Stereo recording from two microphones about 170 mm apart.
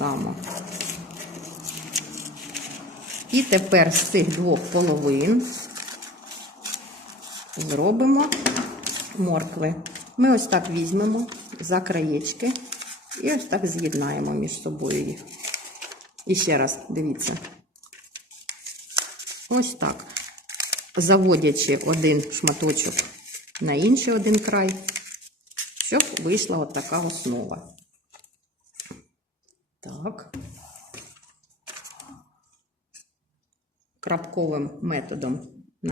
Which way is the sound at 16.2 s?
75° right (ahead or behind).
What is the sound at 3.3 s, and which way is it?
Speech, 75° right (ahead or behind).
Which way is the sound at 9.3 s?
85° right.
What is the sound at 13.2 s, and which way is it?
Speech, 75° right (ahead or behind).